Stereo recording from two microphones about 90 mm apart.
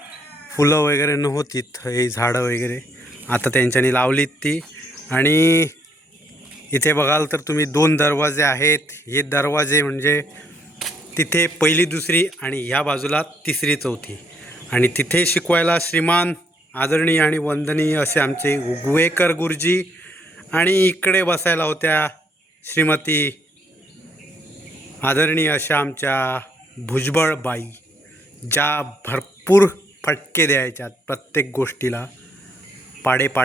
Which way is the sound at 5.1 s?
25° left (ahead or behind).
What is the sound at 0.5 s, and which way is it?
Speech, 30° left (ahead or behind).